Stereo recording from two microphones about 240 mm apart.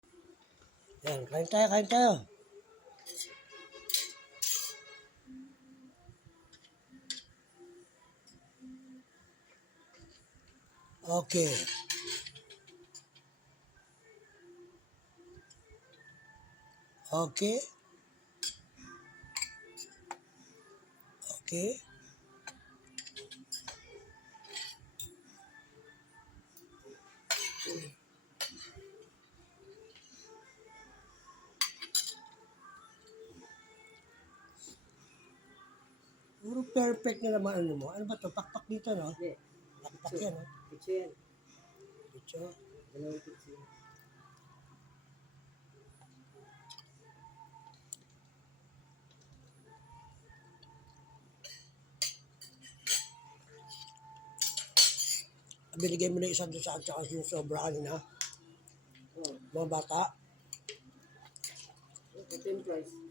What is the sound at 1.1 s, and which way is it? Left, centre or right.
Speech, right.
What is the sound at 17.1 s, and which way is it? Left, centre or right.
Speech, centre.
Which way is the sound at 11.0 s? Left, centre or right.
Centre.